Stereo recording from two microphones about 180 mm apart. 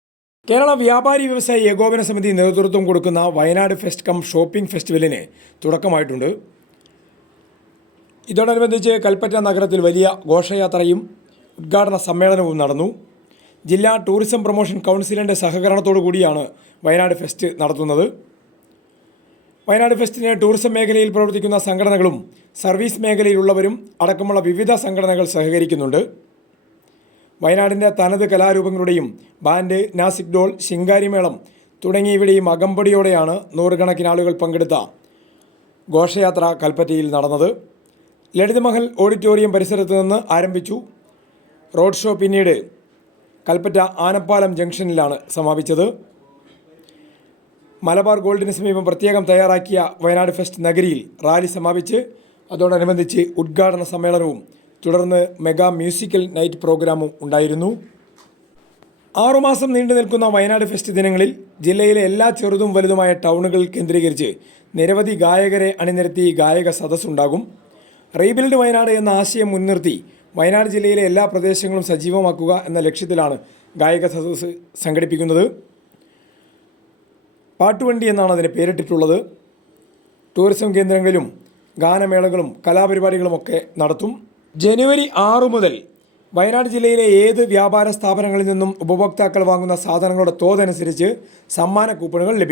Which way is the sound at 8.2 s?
35° left (ahead or behind).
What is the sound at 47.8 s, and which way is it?
A man's voice, 40° left (ahead or behind).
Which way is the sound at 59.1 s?
40° left (ahead or behind).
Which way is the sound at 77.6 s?
45° left (ahead or behind).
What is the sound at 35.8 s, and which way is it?
A man's voice, 30° left (ahead or behind).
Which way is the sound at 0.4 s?
30° left (ahead or behind).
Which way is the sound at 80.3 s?
45° left (ahead or behind).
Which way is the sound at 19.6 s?
45° left (ahead or behind).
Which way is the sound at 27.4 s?
45° left (ahead or behind).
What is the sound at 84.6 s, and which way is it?
A man's voice, 30° left (ahead or behind).